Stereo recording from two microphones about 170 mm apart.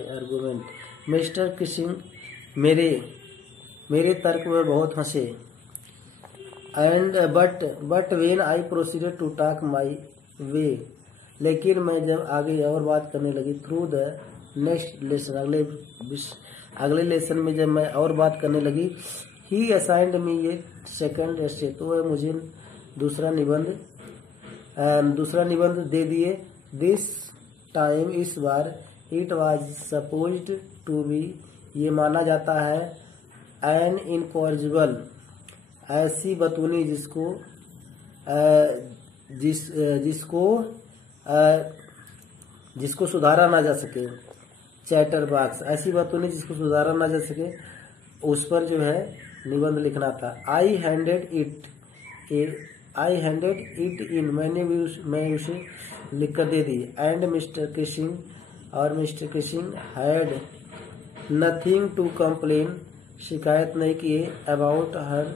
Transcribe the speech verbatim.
Argument. Mister Keesing मेरे मेरे तर्क में बहुत हंसे। And but but when I proceeded to talk माई वे, लेकिन मैं जब आगे और बात करने लगी थ्रू द नेक्स्ट लेसन, अगले अगले लेसन में जब मैं और बात करने लगी, ही असाइंड मी ये सेकंड एस्से, तो वह मुझे दूसरा निबंध दूसरा निबंध दे दिए। दिस टाइम, इस बार, it was supposed to be, ये माना जाता है, एन इनकॉरिजिबल, ऐसी बतूनी जिसको जिस जिसको जिसको सुधारा ना जा सके, चैटर बॉक्स, ऐसी बतूनी जिसको सुधारा ना जा सके, उस पर जो है निबंध लिखना था। आई handed it I handed it in, मैंने भी उस, मैं उसे लिखकर दे दी। एंड मिस्टर किसिंग, और mister Keesing had nothing to complain, शिकायत नहीं किए, अबाउट हर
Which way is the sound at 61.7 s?
20° right (ahead or behind).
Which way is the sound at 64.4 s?
15° right (ahead or behind).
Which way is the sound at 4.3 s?
15° right (ahead or behind).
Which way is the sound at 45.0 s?
15° right (ahead or behind).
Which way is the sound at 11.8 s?
15° right (ahead or behind).